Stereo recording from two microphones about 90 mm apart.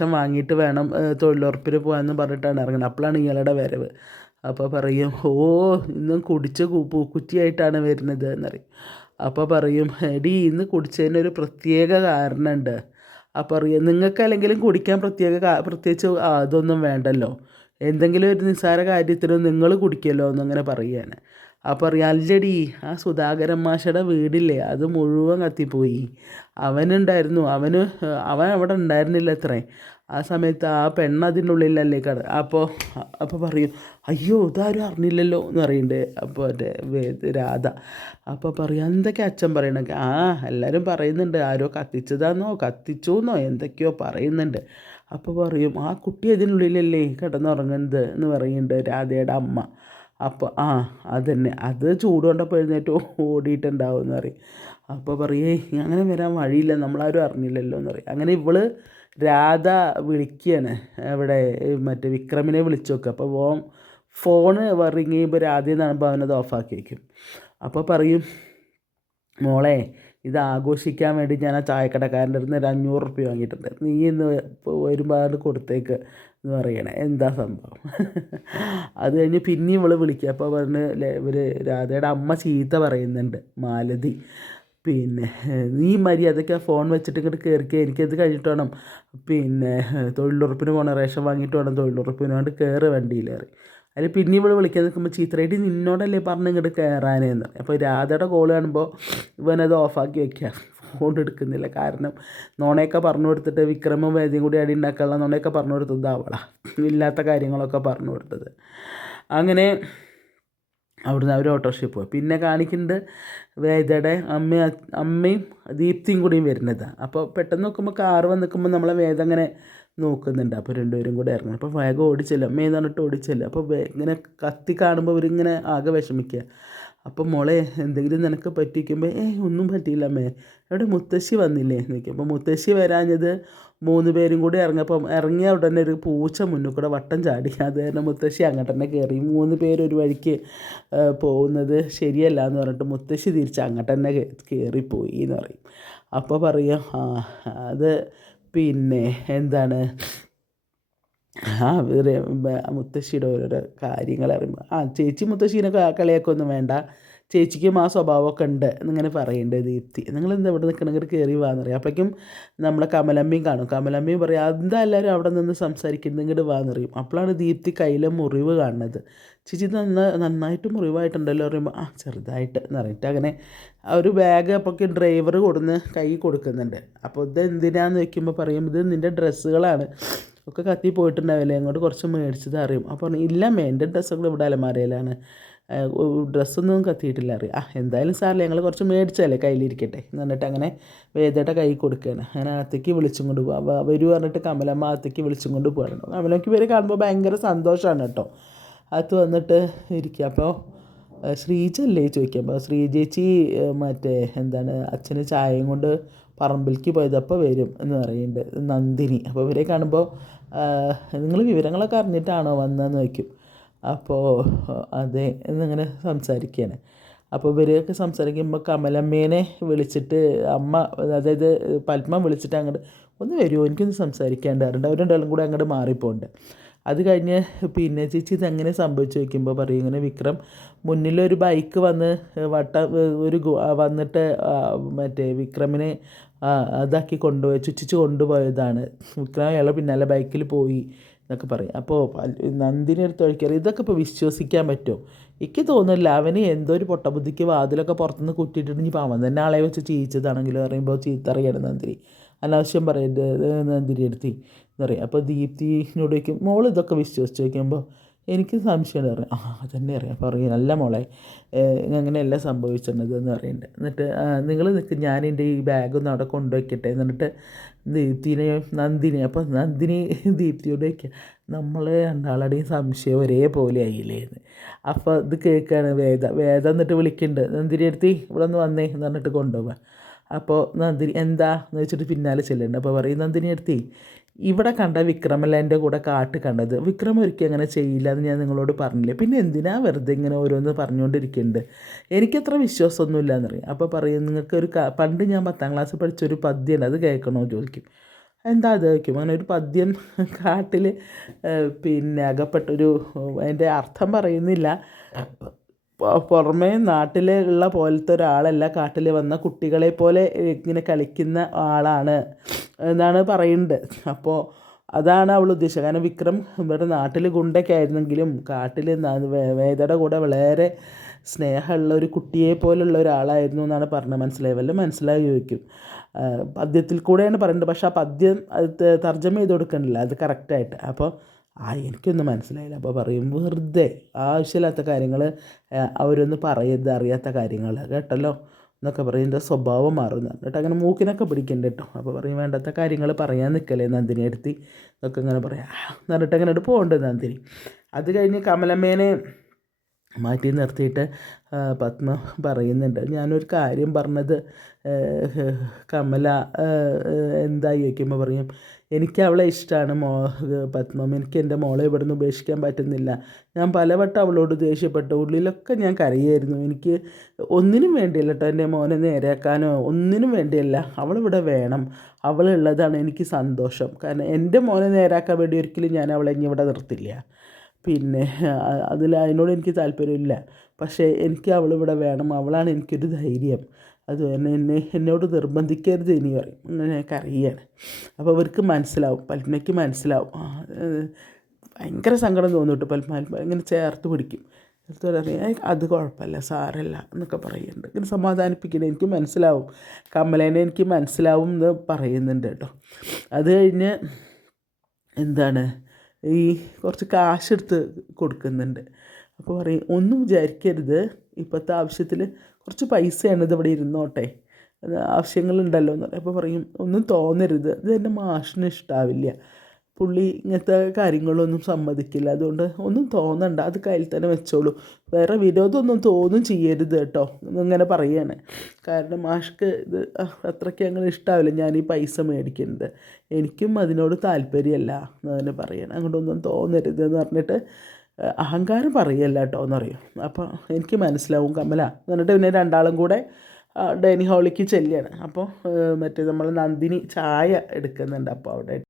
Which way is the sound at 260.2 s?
35° right (ahead or behind).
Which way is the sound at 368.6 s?
40° right (ahead or behind).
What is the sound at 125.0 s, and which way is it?
Speech, 45° right (ahead or behind).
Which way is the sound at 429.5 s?
10° right (ahead or behind).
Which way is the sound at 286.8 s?
40° right (ahead or behind).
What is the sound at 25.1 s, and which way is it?
Speech, 35° right (ahead or behind).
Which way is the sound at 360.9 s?
55° right (ahead or behind).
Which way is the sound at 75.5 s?
20° right (ahead or behind).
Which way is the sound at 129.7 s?
35° right (ahead or behind).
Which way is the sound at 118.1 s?
45° right (ahead or behind).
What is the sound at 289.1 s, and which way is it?
Speech, 45° right (ahead or behind).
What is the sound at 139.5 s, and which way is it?
Speech, 20° right (ahead or behind).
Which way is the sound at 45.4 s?
40° right (ahead or behind).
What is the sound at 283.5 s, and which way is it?
Speech, 30° right (ahead or behind).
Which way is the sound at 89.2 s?
25° right (ahead or behind).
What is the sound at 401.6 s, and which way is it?
Speech, 20° right (ahead or behind).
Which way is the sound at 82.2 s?
30° right (ahead or behind).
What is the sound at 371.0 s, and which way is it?
Speech, 40° right (ahead or behind).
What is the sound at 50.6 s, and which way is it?
Speech, 20° right (ahead or behind).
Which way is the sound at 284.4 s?
20° right (ahead or behind).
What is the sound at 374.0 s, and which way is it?
Speech, 20° right (ahead or behind).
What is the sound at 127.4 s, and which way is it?
Speech, 35° right (ahead or behind).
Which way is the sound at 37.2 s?
35° right (ahead or behind).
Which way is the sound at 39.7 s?
35° right (ahead or behind).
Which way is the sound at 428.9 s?
40° left (ahead or behind).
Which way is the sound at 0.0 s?
35° right (ahead or behind).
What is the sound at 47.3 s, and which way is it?
Speech, 35° right (ahead or behind).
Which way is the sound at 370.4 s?
20° right (ahead or behind).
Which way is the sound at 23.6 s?
50° right (ahead or behind).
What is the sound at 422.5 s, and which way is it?
Speech, 40° right (ahead or behind).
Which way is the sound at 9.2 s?
55° right (ahead or behind).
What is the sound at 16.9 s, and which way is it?
Speech, 45° right (ahead or behind).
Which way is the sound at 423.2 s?
40° right (ahead or behind).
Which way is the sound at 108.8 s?
5° left (ahead or behind).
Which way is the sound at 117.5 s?
55° right (ahead or behind).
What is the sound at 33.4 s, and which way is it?
Speech, 30° right (ahead or behind).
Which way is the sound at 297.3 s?
35° right (ahead or behind).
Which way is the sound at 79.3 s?
30° right (ahead or behind).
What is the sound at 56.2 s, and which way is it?
Speech, 35° right (ahead or behind).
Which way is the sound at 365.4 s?
45° right (ahead or behind).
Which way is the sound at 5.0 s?
50° right (ahead or behind).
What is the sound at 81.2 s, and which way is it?
Speech, 10° right (ahead or behind).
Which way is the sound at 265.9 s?
30° right (ahead or behind).